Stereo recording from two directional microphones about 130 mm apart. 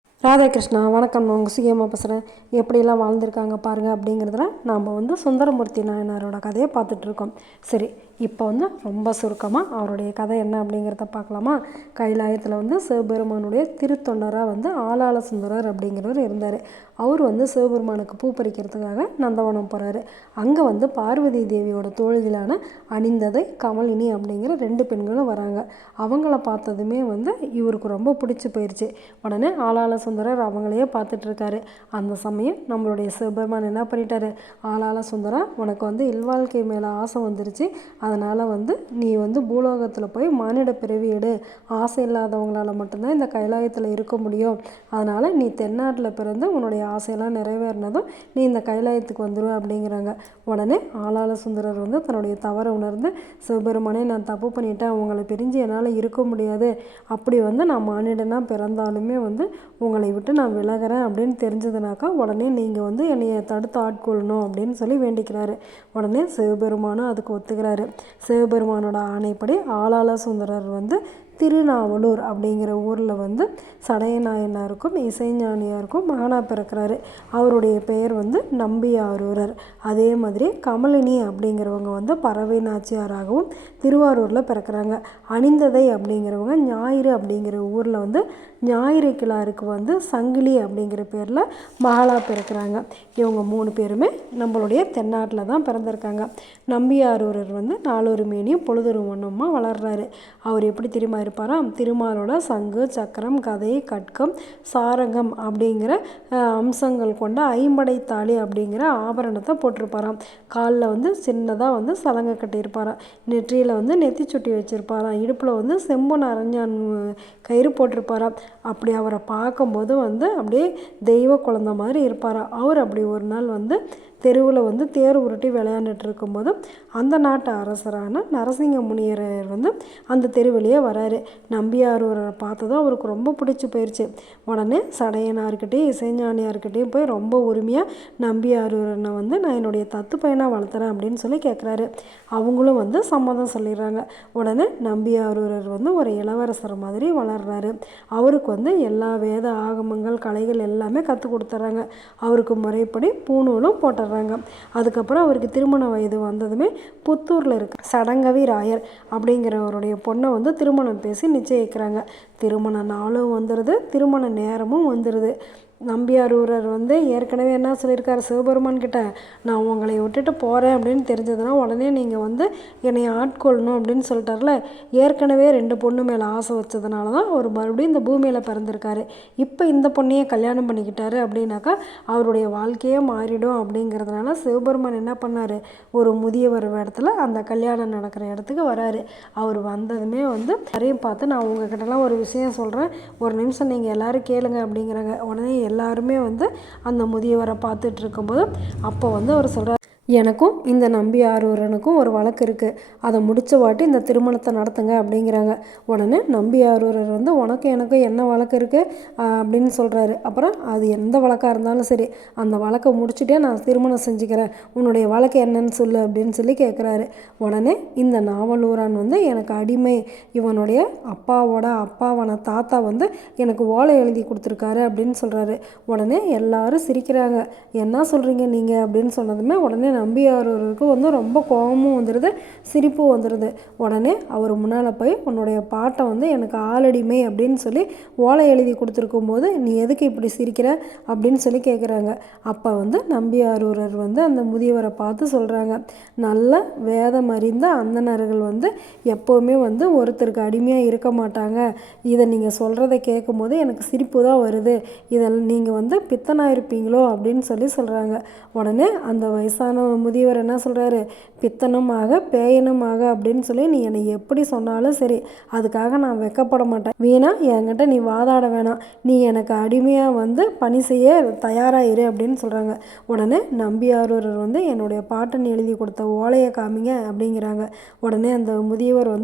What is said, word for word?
ராதே கிருஷ்ணா, வணக்கம். நான் உங்கள் சுயமாக பேசுகிறேன். எப்படியெல்லாம் வாழ்ந்திருக்காங்க பாருங்கள் அப்படிங்கிறதுல நாம் வந்து சுந்தரமூர்த்தி நாயனாரோட கதையை பார்த்துட்ருக்கோம். சரி, இப்போ வந்து ரொம்ப சுருக்கமாக அவருடைய கதை என்ன அப்படிங்கிறத பார்க்கலாமா? கைலாயத்தில் வந்து சிவபெருமானுடைய திருத்தொண்டராக வந்து ஆளாள சுந்தரர் அப்படிங்கிறவர் இருந்தார். அவர் வந்து சிவபெருமானுக்கு பூ பறிக்கிறதுக்காக நந்தவனம் போகிறாரு. அங்கே வந்து பார்வதி தேவியோட தோழிகளான அனிந்ததை, கமலினி அப்படிங்கிற ரெண்டு பெண்களும் வராங்க. அவங்கள பார்த்ததுமே வந்து இவருக்கு ரொம்ப பிடிச்சி போயிடுச்சு. உடனே ஆளாள சுந்தரர் அவங்களையே பார்த்துட்ருக்காரு. அந்த சமயம் நம்மளுடைய சிவபெருமான் என்ன பண்ணிட்டாரு, ஆளாள சுந்தரா, உனக்கு வந்து இல்வாழ்க்கை மேலே ஆசை வந்துருச்சு, அதனால் வந்து நீ வந்து பூலோகத்தில் போய் மானிட பிறவி எடு, ஆசை இல்லாதவங்களால் மட்டும்தான் இந்த கைலாயத்தில் இருக்க முடியும், அதனால் நீ தென்னாட்டில் பிறந்து உன்னுடைய ஆசையெல்லாம் நிறைவேறினதும் நீ இந்த கைலாயத்துக்கு வந்துடுவ அப்படிங்கிறாங்க. உடனே ஆளாள சுந்தரர் வந்து தன்னுடைய தவறை உணர்ந்து, சிவபெருமானே நான் தப்பு பண்ணிட்டேன், உங்களை பிரிஞ்சு என்னால் இருக்க முடியாது, அப்படி வந்து நான் மானிடனாக பிறந்தாலுமே வந்து உங்களை விட்டு நான் விலகிறேன் அப்படின்னு தெரிஞ்சதுனாக்கா உடனே நீங்கள் வந்து என்னையை தடுத்து ஆட்கொள்ளணும் அப்படின்னு சொல்லி வேண்டிக்கிறாரு. உடனே சிவபெருமானும் அதுக்கு ஒத்துக்கிறாரு. சிவபெருமானோட ஆணைப்படி ஆளாள சுந்தரர் வந்து திருநாவலூர் அப்படிங்கிற ஊரில் வந்து சடையநாயனாருக்கும் இசைஞானியாருக்கும் மகனாக பிறக்கிறாரு. அவருடைய பெயர் வந்து நம்பியாரூரர். அதே மாதிரி கமலினி அப்படிங்கிறவங்க வந்து பறவை நாச்சியாராகவும் திருவாரூரில் பிறக்கிறாங்க. அனிந்ததை அப்படிங்கிறவங்க ஞாயிறு அப்படிங்கிற ஊரில் வந்து ஞாயிறு கிளாருக்கு வந்து சங்கிலி அப்படிங்கிற பேரில் மகளாக பிறக்கிறாங்க. இவங்க மூணு பேருமே நம்மளுடைய தென்னாட்டில் தான் பிறந்திருக்காங்க. நம்பியாரூரர் வந்து நாலொரு மேனியும் பொழுதொரு வண்ணமாக வளர்றாரு. அவர் எப்படி தெரியுமா இருப்பாராம், திருமாலோட சங்கு, சக்கரம், கதை, கட்கம், சாரங்கம் அப்படிங்கிற அம்சங்கள் கொண்ட ஐம்படை தாலி அப்படிங்கிற ஆபரணத்தை போட்டிருப்பாராம். காலில் வந்து சின்னதாக வந்து சலங்கை கட்டியிருப்பாராம். நெற்றியில் வந்து நெத்தி சுட்டி வச்சுருப்பாராம். இடுப்பில் வந்து செம்பொன் அரஞ்சான் கயிறு போட்டிருப்பாராம். அப்படி அவரை பார்க்கும்போது வந்து அப்படியே தெய்வ குழந்தை மாதிரி இருப்பாராம். அவர் அப்படி ஒரு நாள் வந்து தெருவில் வந்து தேர் உருட்டி விளையாண்டுட்டு இருக்கும்போது அந்த நாட்டு அரசரான நரசிங்க முனியர் வந்து அந்த தெருவிலேயே வராரு. நம்பியாரூரரை பார்த்ததும் அவருக்கு ரொம்ப பிடிச்சி போயிடுச்சு. உடனே சடையனார்கிட்டையும் இசைஞானியார்கிட்டையும் போய் ரொம்ப உரிமையாக நம்பியாரூரனை வந்து நான் என்னுடைய தத்து பையனாக வளர்த்துறேன் அப்படின்னு சொல்லி கேட்குறாரு. அவங்களும் வந்து சம்மதம் சொல்லிடுறாங்க. உடனே நம்பியாரூரர் வந்து ஒரு இளவரசர் மாதிரி வளர்றாரு. அவருக்கு வந்து எல்லா வேத ஆகமங்கள் கலைகள் எல்லாமே கற்றுக் கொடுத்துட்றாங்க. அவருக்கு முறைப்படி பூணூலும் போட்டுறாங்க. அதுக்கப்புறம் அவருக்கு திருமண வயது வந்ததுமே புத்தூரில் இருக்க சடங்கவி ராயர் அப்படிங்கிறவருடைய பொண்ணை வந்து திருமணம் பேசி நிச்சயிக்கிறாங்க. திருமண நாளும் வந்துடுது, திருமண நேரமும் வந்துடுது. நம்பியாரூரர் வந்து ஏற்கனவே என்ன சொல்லியிருக்காரு சிவபெருமான் கிட்ட, நான் உங்களை விட்டுட்டு போகிறேன் அப்படின்னு தெரிஞ்சதுன்னா உடனே நீங்கள் வந்து என்னை ஆட்கொள்ளணும் அப்படின்னு சொல்லிட்டார்ல. ஏற்கனவே ரெண்டு பொண்ணு மேலே ஆசை வச்சதுனால தான் அவர் மறுபடியும் இந்த பூமியில் பிறந்திருக்காரு. இப்போ இந்த பொண்ணையே கல்யாணம் பண்ணிக்கிட்டாரு அப்படின்னாக்கா அவருடைய வாழ்க்கையே மாறிடும் அப்படிங்கிறதுனால சிவபெருமான் என்ன பண்ணார், ஒரு முதியவர் இடத்துல அந்த கல்யாணம் நடக்கிற இடத்துக்கு வராரு. அவர் வந்ததுமே வந்து அதையும் பார்த்து, நான் உங்ககிட்டலாம் ஒரு விஷயம் சொல்கிறேன், ஒரு நிமிஷம் நீங்கள் எல்லோரும் கேளுங்க அப்படிங்கிறாங்க. உடனே எல்லாருமே வந்து அந்த முதியவரை பார்த்துட்டு இருக்கும்போது அப்போ வந்து அவர் சொல்கிறார், எனக்கும் இந்த நம்பியாரூரனுக்கும் ஒரு வழக்கு இருக்குது, அதை முடித்த வாட்டி இந்த திருமணத்தை நடத்துங்க அப்படிங்கிறாங்க. உடனே நம்பியாரூரர் வந்து உனக்கு எனக்கும் என்ன வழக்கு இருக்குது அப்படின்னு சொல்கிறாரு. அப்புறம் அது எந்த வழக்காக இருந்தாலும் சரி, அந்த வழக்கை முடிச்சுட்டே நான் திருமணம் செஞ்சுக்கிறேன், உன்னுடைய வழக்கு என்னன்னு சொல்லு அப்படின்னு சொல்லி கேட்குறாரு. உடனே இந்த நாவலூரான் வந்து எனக்கு அடிமை, இவனுடைய அப்பாவோட அப்பாவான தாத்தா வந்து எனக்கு ஓலை எழுதி கொடுத்துருக்காரு அப்படின்னு சொல்கிறாரு. உடனே எல்லாரும் சிரிக்கிறாங்க. என்ன சொல்கிறீங்க நீங்கள் அப்படின்னு சொன்னதுமே உடனே நம்பியாரூருக்கு வந்து ரொம்ப கோபமும் வந்துடுது, சிரிப்பும் வந்துடுது. உடனே அவர் முன்னால் போய் உன்னுடைய பாட்டை வந்து எனக்கு ஆளடிமை அப்படின்னு சொல்லி ஓலை எழுதி கொடுத்துருக்கும் போது நீ எதுக்கு இப்படி சிரிக்கிற அப்படின்னு சொல்லி கேட்குறாங்க. அப்போ வந்து நம்பியாரூரர் வந்து அந்த முதியவரை பார்த்து சொல்கிறாங்க, நல்ல வேதம் அறிந்த அந்தணர்கள் வந்து எப்போவுமே வந்து ஒருத்தருக்கு அடிமையாக இருக்க மாட்டாங்க, இதை நீங்கள் சொல்கிறத கேட்கும் போது எனக்கு சிரிப்பு தான் வருது, இதில் நீங்கள் வந்து பித்தனாக இருப்பீங்களோ அப்படின்னு சொல்லி சொல்கிறாங்க. உடனே அந்த வயசான முதியவர் என்ன சொல்கிறாரு, பித்தனுமாக பேயனுமாக அப்படின்னு சொல்லி நீ என்னை எப்படி சொன்னாலும் சரி, அதுக்காக நான் வெக்கப்பட மாட்டேன், வீணா என்கிட்ட நீ வாதாட வேணாம், நீ எனக்கு அடிமையாக வந்து பணி செய்ய தயாராகிரு அப்படின்னு சொல்கிறாங்க. உடனே நம்பியாரூரர் வந்து என்னுடைய பாட்டன் எழுதி கொடுத்த ஓலையை காமிங்க அப்படிங்கிறாங்க. உடனே அந்த முதியவர் வந்து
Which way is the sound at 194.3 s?
5° left (ahead or behind).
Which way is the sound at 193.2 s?
30° left (ahead or behind).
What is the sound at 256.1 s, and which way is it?
A woman's voice, 15° right (ahead or behind).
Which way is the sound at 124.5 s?
10° right (ahead or behind).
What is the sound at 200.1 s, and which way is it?
A woman's voice, 45° right (ahead or behind).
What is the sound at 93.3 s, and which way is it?
Speech, 10° left (ahead or behind).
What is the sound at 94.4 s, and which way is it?
A woman's voice, centre (ahead or behind).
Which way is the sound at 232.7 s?
15° right (ahead or behind).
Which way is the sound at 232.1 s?
20° right (ahead or behind).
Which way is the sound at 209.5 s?
30° right (ahead or behind).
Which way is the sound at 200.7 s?
25° right (ahead or behind).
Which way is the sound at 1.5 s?
30° right (ahead or behind).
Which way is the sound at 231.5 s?
5° right (ahead or behind).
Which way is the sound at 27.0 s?
15° right (ahead or behind).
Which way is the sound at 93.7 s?
15° right (ahead or behind).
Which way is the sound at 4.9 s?
10° right (ahead or behind).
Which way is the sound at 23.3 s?
25° right (ahead or behind).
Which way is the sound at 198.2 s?
Centre (ahead or behind).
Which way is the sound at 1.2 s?
15° right (ahead or behind).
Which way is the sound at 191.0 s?
40° left (ahead or behind).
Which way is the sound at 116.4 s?
5° right (ahead or behind).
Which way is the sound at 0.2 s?
45° right (ahead or behind).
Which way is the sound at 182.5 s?
5° right (ahead or behind).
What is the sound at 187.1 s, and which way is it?
A woman's voice, 5° right (ahead or behind).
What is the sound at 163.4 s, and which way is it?
A woman's voice, 15° right (ahead or behind).